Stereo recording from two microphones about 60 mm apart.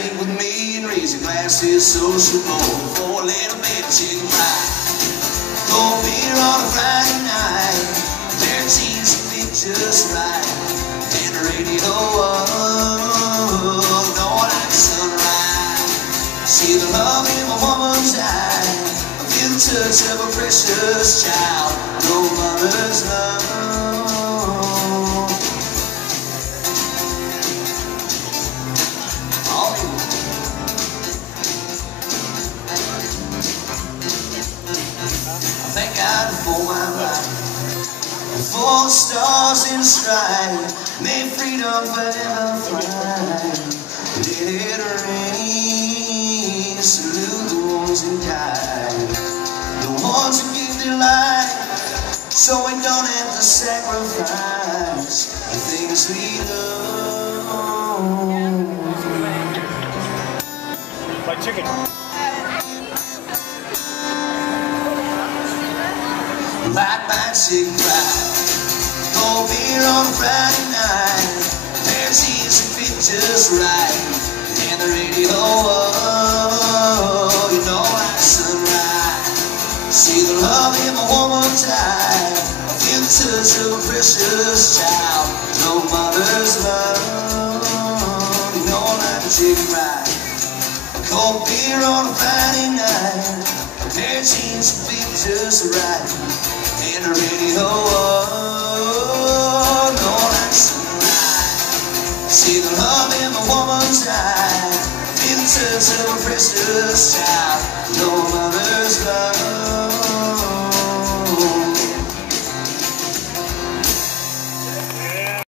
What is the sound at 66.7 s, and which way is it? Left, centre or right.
Music, left.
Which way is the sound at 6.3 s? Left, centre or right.
Left.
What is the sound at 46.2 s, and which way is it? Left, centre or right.
Music, left.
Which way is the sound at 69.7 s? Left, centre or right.
Left.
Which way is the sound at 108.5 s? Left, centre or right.
Left.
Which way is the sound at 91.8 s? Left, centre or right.
Left.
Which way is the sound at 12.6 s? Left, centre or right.
Left.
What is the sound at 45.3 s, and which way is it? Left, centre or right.
Music, left.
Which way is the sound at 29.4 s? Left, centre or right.
Left.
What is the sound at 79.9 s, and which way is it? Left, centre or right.
Music, left.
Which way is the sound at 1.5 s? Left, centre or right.
Left.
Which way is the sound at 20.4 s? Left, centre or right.
Left.